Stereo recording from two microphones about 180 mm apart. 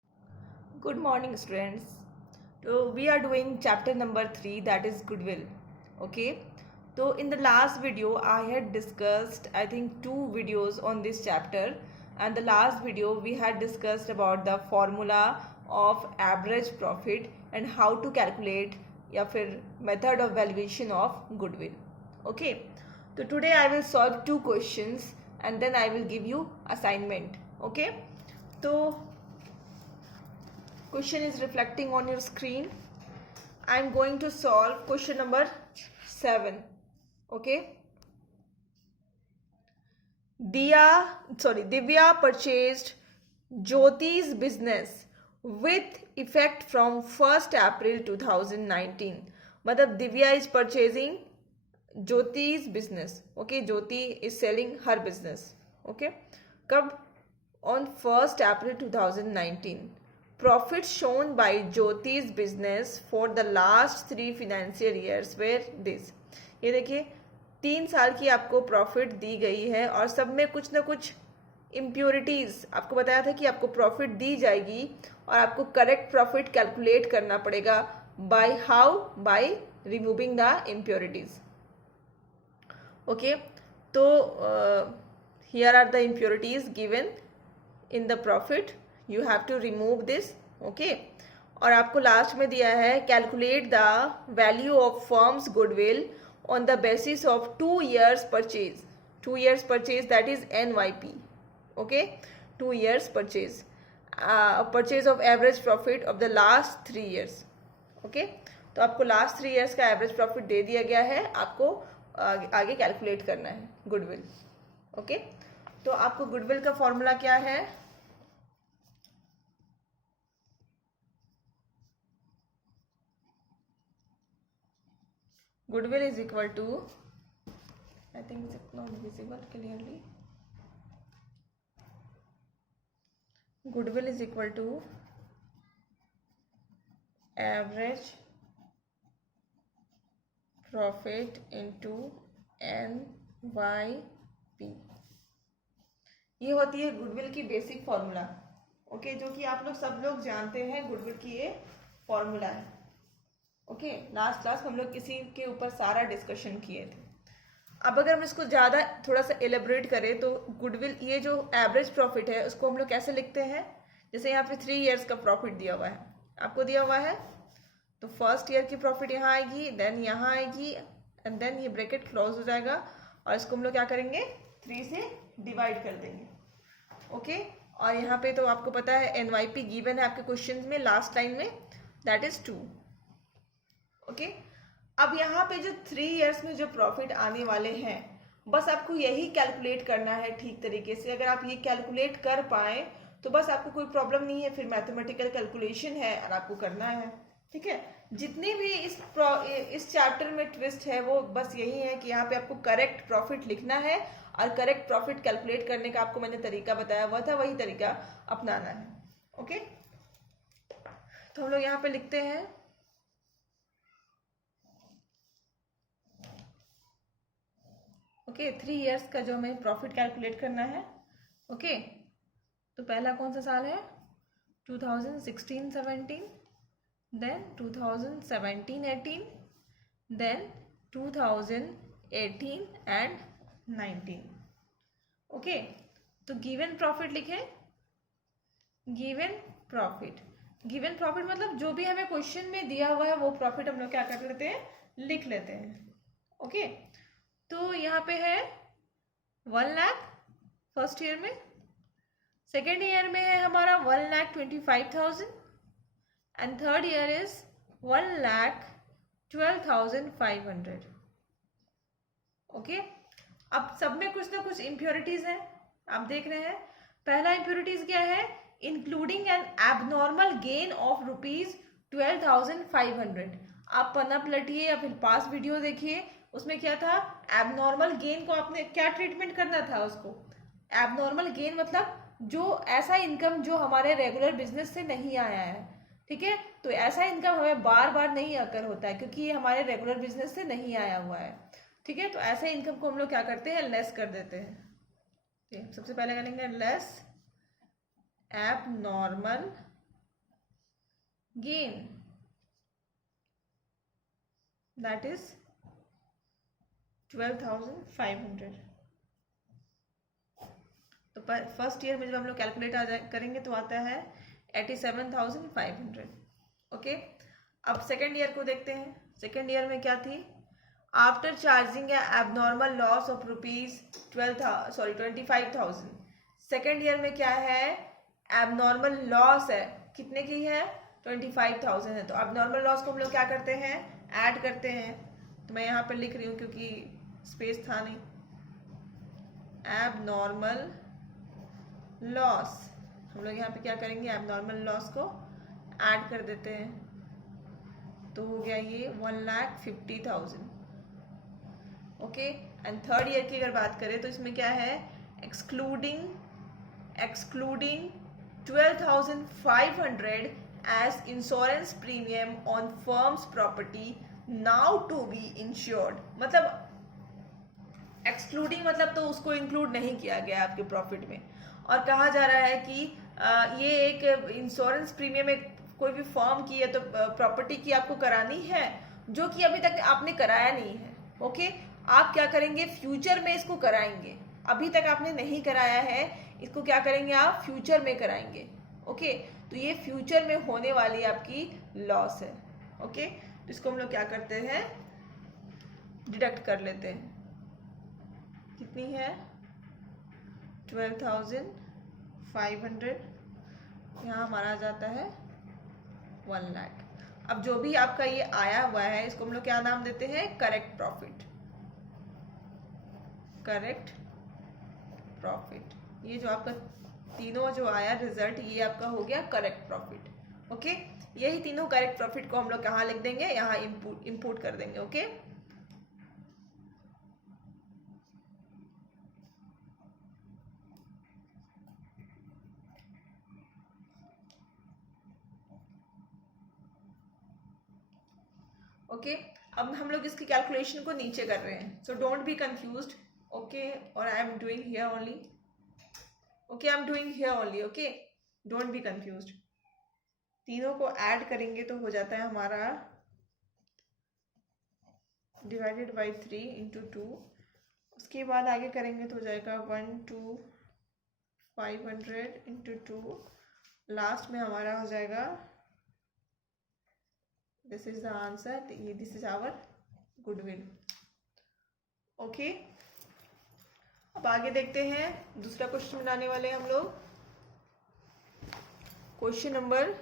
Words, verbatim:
Good morning, students. So we are doing chapter number three, that is goodwill. Okay, so in the last video I had discussed I think two videos on this chapter, and the last video we had discussed about the formula of average profit and how to calculate या फिर method of valuation of goodwill. Okay, so today I will solve two questions and then I will give you assignment. Okay, so question is reflecting on your screen. I am going to solve question number seven. Okay, Diya, sorry, Divya purchased Jyoti's business with effect from first April two thousand nineteen. मतलब Divya is purchasing Jyoti's business. Okay, Jyoti is selling her business. Okay, कब? On first April two thousand nineteen. Profits shown by Jyoti's business for the last three financial years were this. ये देखिए तीन साल की आपको profit दी गई है और सब में कुछ ना कुछ इम्प्योरिटीज आपको बताया था कि आपको प्रॉफिट दी जाएगी और आपको करेक्ट प्रॉफिट कैलकुलेट करना पड़ेगा. By how? By removing the impurities. Okay, तो here are the impurities given in the profit. You have to remove this. Okay, और आपको लास्ट में दिया है calculate the value of firms goodwill on the basis of two years purchase. Two years purchase that is an Y P. Okay, two years purchase purchase of average profit of the last three years. Okay, तो आपको last three years का average profit दे दिया गया है, आपको आगे, आगे calculate करना है गुडविल. ओके, तो आपको गुडविल का फॉर्मूला क्या है? Goodwill is equal to, I think it's not visible clearly. Goodwill is equal to average profit into N Y P. ये होती है गुडविल की बेसिक फॉर्मूला. ओके, जो कि आप लोग सब लोग जानते हैं गुडविल की ये फॉर्मूला है. ओके okay, लास्ट क्लास हम लोग इसी के ऊपर सारा डिस्कशन किए थे. अब अगर हम इसको ज़्यादा थोड़ा सा एलेबरेट करें तो गुडविल ये जो एवरेज प्रॉफिट है उसको हम लोग कैसे लिखते हैं? जैसे यहाँ पे थ्री इयर्स का प्रॉफिट दिया हुआ है, आपको दिया हुआ है, तो फर्स्ट ईयर की प्रॉफिट यहाँ आएगी, देन यहाँ आएगी, एंड देन ये ब्रैकेट क्लोज हो जाएगा और इसको हम लोग क्या करेंगे? थ्री से डिवाइड कर देंगे. Okay okay? और यहाँ पे तो आपको पता है एन वाई पी गिवन है आपके क्वेश्चन में लास्ट लाइन में, that is to. Okay okay? अब यहाँ पे जो थ्री इयर्स में जो प्रॉफिट आने वाले हैं बस आपको यही कैलकुलेट करना है ठीक तरीके से. अगर आप ये कैलकुलेट कर पाए तो बस आपको कोई प्रॉब्लम नहीं है, फिर मैथमेटिकल कैलकुलेशन है और आपको करना है. ठीक है, जितनी भी इस इस चैप्टर में ट्विस्ट है वो बस यही है कि यहाँ पे आपको करेक्ट प्रॉफिट लिखना है और करेक्ट प्रॉफिट कैलकुलेट करने का आपको मैंने तरीका बताया हुआ था, वही तरीका अपनाना है. ओके, तो हम लोग यहाँ पे लिखते हैं ओके थ्री इयर्स का जो हमें प्रॉफिट कैलकुलेट करना है. ओके okay, तो पहला कौन सा साल है? Two thousand sixteen seventeen, then two thousand seventeen eighteen, then two thousand eighteen and nineteen. Okay, तो गिवन प्रॉफिट लिखें. गिवन प्रॉफिट, गिवन प्रॉफिट मतलब जो भी हमें क्वेश्चन में दिया हुआ है वो प्रॉफिट हम लोग क्या कर लेते हैं? लिख लेते हैं. Okay okay? तो यहाँ पे है वन लाख फर्स्ट ईयर में, सेकेंड ईयर में है हमारा one lakh twenty five thousand and third year is one lakh twelve thousand five hundred. Okay, अब सब में कुछ ना कुछ इम्प्योरिटीज है, आप देख रहे हैं। पहला इम्प्योरिटीज क्या है, including N abnormal gain of rupees twelve thousand five hundred. आप पन्ना पलटिए या फिर पास वीडियो देखिए, उसमें क्या था, एबनॉर्मल गेन को आपने क्या ट्रीटमेंट करना था उसको। एबनॉर्मल गेन मतलब जो ऐसा इनकम जो हमारे रेगुलर बिजनेस से नहीं आया है, ठीक है। तो ऐसा इनकम हमें बार बार नहीं आकर होता है क्योंकि ये हमारे रेगुलर बिजनेस से नहीं आया हुआ है, ठीक है। तो ऐसे इनकम को हम लोग क्या करते हैं, लेस कर देते हैं। सबसे पहले करेंगे less abnormal gain, that is twelve thousand five hundred. तो फर्स्ट ईयर में जब हम लोग कैलकुलेट आ जाए करेंगे तो आता है eighty seven thousand five hundred. Okay, अब सेकेंड ईयर को देखते हैं। सेकेंड ईयर में क्या थी, after charging abnormal loss of rupees twelve sorry twenty five thousand. Second year में क्या है, एबनॉर्मल लॉस है, कितने की है, ट्वेंटी फाइव थाउजेंड है। तो एबनॉर्मल लॉस को हम लोग क्या करते हैं, ऐड करते हैं। तो मैं यहाँ पर लिख रही हूँ क्योंकि स्पेस था नहीं। एबनॉर्मल लॉस हम लोग यहाँ पे क्या करेंगे, एबनॉर्मल लॉस को ऐड कर देते हैं। तो हो गया ये one lakh fifty thousand. Okay, and third year की अगर बात करें तो इसमें क्या है, excluding excluding twelve thousand five hundred as insurance premium on firms property now to be insured. मतलब एक्सक्लूडिंग मतलब तो उसको इंक्लूड नहीं किया गया आपके प्रॉफिट में, और कहा जा रहा है कि आ, ये एक इंश्योरेंस प्रीमियम एक कोई भी फर्म की है तो प्रॉपर्टी की आपको करानी है जो कि अभी तक आपने कराया नहीं है। ओके, आप क्या करेंगे, फ्यूचर में इसको कराएंगे। अभी तक आपने नहीं कराया है, इसको क्या करेंगे आप, फ्यूचर में कराएंगे। ओके, तो ये फ्यूचर में होने वाली आपकी लॉस है। ओके, तो इसको हम लोग क्या करते हैं, डिडक्ट कर लेते हैं। कितनी है, ट्वेल्व थाउजेंड फाइव हंड्रेड, यहाँ हमारा आ जाता है वन लाख। अब जो भी आपका ये आया हुआ है इसको हम लोग क्या नाम देते हैं, करेक्ट प्रॉफिट। करेक्ट प्रॉफिट, ये जो आपका तीनों जो आया रिजल्ट, ये आपका हो गया करेक्ट प्रॉफिट। ओके, यही तीनों करेक्ट प्रॉफिट को हम लोग कहाँ लिख देंगे, यहाँ इनपुट इनपुट कर देंगे। ओके, ओके okay, अब हम लोग इसकी कैलकुलेशन को नीचे कर रहे हैं। So don't be confused. Okay, और I am doing here only. Okay, I am doing here only. Okay, don't be confused. तीनों को ऐड करेंगे तो हो जाता है हमारा divided by three into two. उसके बाद आगे करेंगे तो हो जाएगा one two five hundred into two. Last में हमारा हो जाएगा, दिस इज द आंसर, ये this is our goodwill. Okay, अब आगे देखते हैं दूसरा क्वेश्चन बनाने वाले हम लोग। Question number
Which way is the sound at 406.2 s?
90° right.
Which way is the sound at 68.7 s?
70° right (ahead or behind).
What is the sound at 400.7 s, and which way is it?
A woman's voice, 90° right.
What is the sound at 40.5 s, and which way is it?
A woman's voice, 65° right (ahead or behind).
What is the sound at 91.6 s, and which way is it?
A woman's voice, 70° right (ahead or behind).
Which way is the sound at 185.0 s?
60° right (ahead or behind).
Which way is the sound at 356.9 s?
90° right.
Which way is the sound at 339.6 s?
90° right.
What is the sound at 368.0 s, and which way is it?
A woman's voice, 60° right (ahead or behind).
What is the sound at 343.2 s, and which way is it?
Speech, 90° right.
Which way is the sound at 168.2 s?
90° right.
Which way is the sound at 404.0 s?
90° right.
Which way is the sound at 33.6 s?
70° right (ahead or behind).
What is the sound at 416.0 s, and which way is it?
A woman's voice, 90° right.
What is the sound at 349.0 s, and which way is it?
A woman's voice, 80° right.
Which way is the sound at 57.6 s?
70° right (ahead or behind).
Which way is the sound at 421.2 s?
75° right (ahead or behind).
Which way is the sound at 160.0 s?
80° right.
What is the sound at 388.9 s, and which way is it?
A woman's voice, 60° right (ahead or behind).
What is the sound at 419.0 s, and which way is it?
A woman's voice, 55° right (ahead or behind).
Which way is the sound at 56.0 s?
65° right (ahead or behind).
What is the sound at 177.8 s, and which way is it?
A woman's voice, 65° right (ahead or behind).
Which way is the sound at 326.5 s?
70° right (ahead or behind).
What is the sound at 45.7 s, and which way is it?
A woman's voice, 65° right (ahead or behind).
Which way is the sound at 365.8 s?
75° right (ahead or behind).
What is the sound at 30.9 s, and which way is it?
A woman's voice, 45° right (ahead or behind).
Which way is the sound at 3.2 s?
50° right (ahead or behind).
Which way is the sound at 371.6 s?
75° right (ahead or behind).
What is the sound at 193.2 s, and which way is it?
A woman's voice, 55° right (ahead or behind).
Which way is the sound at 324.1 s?
75° right (ahead or behind).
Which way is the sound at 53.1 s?
35° right (ahead or behind).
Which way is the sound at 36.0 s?
50° right (ahead or behind).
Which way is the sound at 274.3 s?
70° right (ahead or behind).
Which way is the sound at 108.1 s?
70° right (ahead or behind).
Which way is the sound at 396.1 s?
90° right.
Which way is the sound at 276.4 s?
80° right.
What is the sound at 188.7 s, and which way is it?
A woman's voice, 45° right (ahead or behind).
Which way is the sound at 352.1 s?
65° right (ahead or behind).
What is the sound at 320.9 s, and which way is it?
A woman's voice, 90° right.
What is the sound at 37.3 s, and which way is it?
A woman's voice, 55° right (ahead or behind).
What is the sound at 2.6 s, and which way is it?
Speech, 65° right (ahead or behind).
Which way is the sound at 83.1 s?
70° right (ahead or behind).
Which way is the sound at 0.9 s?
55° right (ahead or behind).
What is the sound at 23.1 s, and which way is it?
Speech, 85° right.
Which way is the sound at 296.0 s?
85° right.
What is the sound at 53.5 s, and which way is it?
A woman's voice, 65° right (ahead or behind).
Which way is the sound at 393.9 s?
70° right (ahead or behind).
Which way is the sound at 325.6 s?
60° right (ahead or behind).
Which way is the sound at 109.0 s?
70° right (ahead or behind).